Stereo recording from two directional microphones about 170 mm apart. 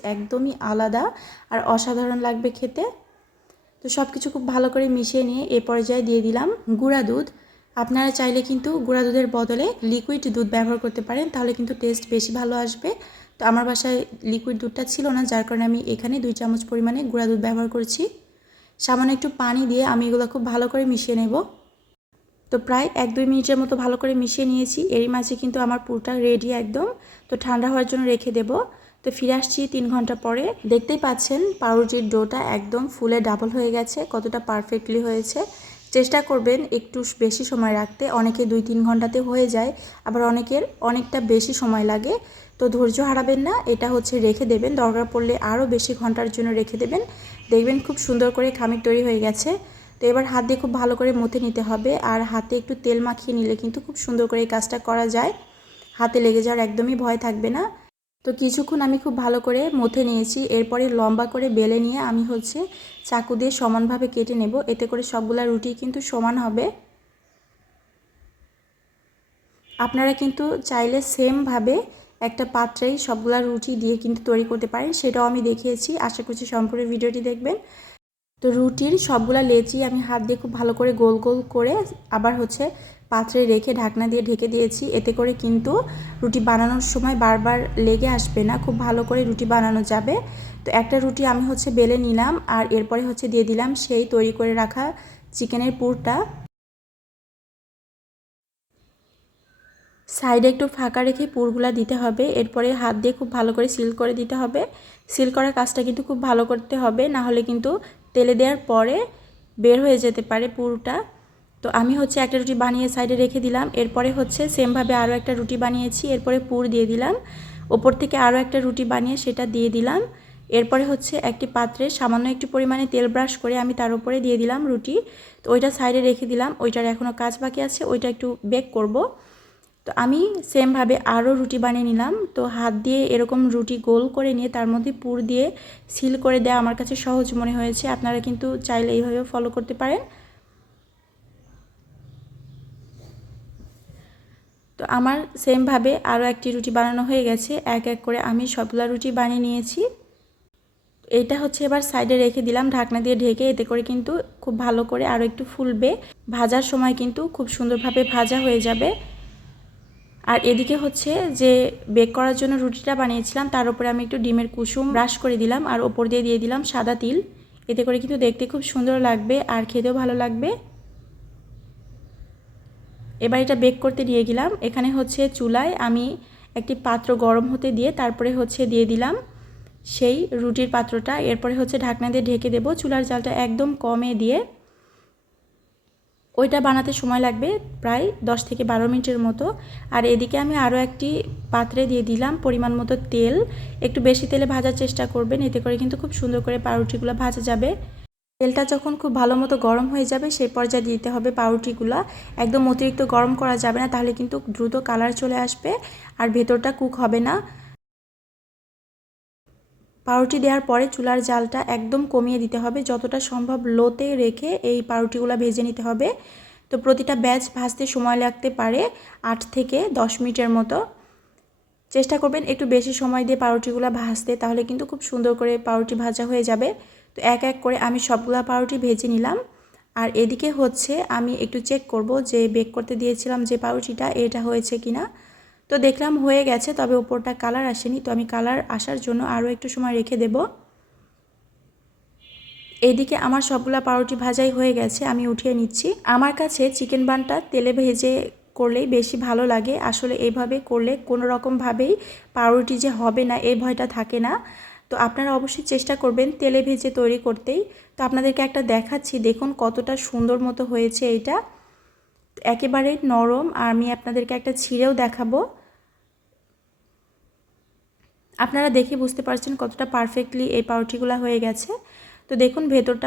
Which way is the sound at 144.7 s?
10° left (ahead or behind).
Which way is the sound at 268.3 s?
15° left (ahead or behind).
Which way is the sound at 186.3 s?
10° left (ahead or behind).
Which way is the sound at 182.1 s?
10° left (ahead or behind).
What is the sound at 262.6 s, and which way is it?
A woman's voice, 15° left (ahead or behind).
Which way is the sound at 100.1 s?
15° left (ahead or behind).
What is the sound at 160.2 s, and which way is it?
A woman's voice, 10° left (ahead or behind).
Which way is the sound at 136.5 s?
10° left (ahead or behind).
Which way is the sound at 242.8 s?
15° left (ahead or behind).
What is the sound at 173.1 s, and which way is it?
A woman's voice, 10° left (ahead or behind).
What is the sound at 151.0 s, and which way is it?
A woman's voice, 10° left (ahead or behind).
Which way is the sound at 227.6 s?
15° left (ahead or behind).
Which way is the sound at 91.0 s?
20° left (ahead or behind).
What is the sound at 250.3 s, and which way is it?
A woman's voice, 15° left (ahead or behind).